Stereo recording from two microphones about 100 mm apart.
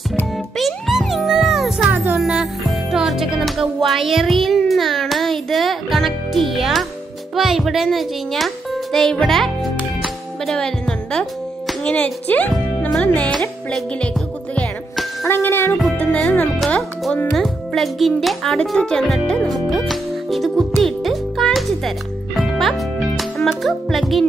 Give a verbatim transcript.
പിന്നെ നിങ്ങൾ സാധാരണ ടോർച്ചൊക്കെ നമുക്ക് വയറിൽ നിന്നാണ് ഇത് കണക്ട് ചെയ്യുക. അപ്പോൾ ഇവിടെ എന്ന് വെച്ച് കഴിഞ്ഞാൽ ഇവിടെ ഇവിടെ വരുന്നുണ്ട്. ഇങ്ങനെ വെച്ച് നമ്മൾ നേരെ പ്ലഗിലേക്ക് കുത്തുകയാണ്. അതെങ്ങനെയാണ് കുത്തുന്നത് നമുക്ക് ഒന്ന് പ്ലഗിൻ്റെ അടുത്ത് ചെന്നിട്ട് നമുക്ക് ഇത് കുത്തിയിട്ട് കാണിച്ചു തരാം. അപ്പം നമുക്ക് പ്ലഗിൻ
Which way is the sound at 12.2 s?
15° left (ahead or behind).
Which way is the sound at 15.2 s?
25° left (ahead or behind).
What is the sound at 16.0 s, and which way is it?
Music, 10° left (ahead or behind).